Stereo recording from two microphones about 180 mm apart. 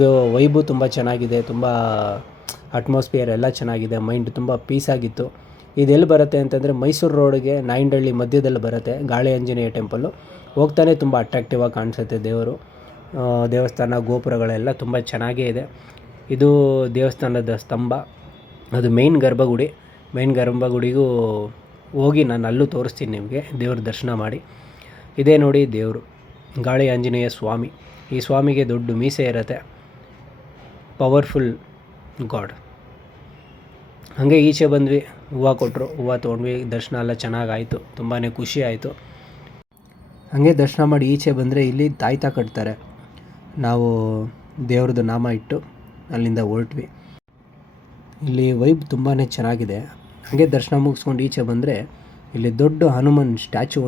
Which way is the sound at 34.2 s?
5° left (ahead or behind).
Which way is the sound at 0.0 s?
25° left (ahead or behind).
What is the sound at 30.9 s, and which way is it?
Speech, 5° left (ahead or behind).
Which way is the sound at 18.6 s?
10° left (ahead or behind).